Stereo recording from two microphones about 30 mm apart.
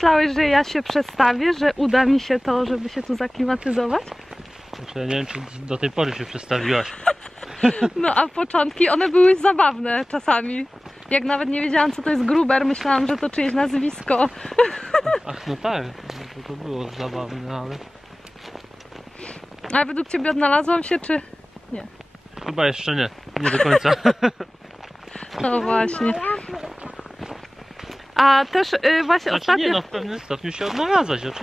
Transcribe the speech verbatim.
Myślałeś, że ja się przestawię, że uda mi się to, żeby się tu zaklimatyzować? Znaczy, ja nie wiem, czy do tej pory się przestawiłaś. No a początki, one były zabawne czasami. Jak nawet nie wiedziałam, co to jest Gruber, myślałam, że to czyjeś nazwisko. Ach, no tak, to, to było zabawne, ale... A według ciebie odnalazłam się, czy nie? Chyba jeszcze nie, nie do końca. No właśnie. A też yy, właśnie znaczy, ostatnio... nie, no w pewnym stopniu się odnalazłeś, oczywiście.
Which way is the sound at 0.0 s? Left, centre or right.
Centre.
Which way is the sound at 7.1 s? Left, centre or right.
Left.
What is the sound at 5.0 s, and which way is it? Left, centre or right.
Speech, right.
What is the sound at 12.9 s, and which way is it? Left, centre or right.
Speech, centre.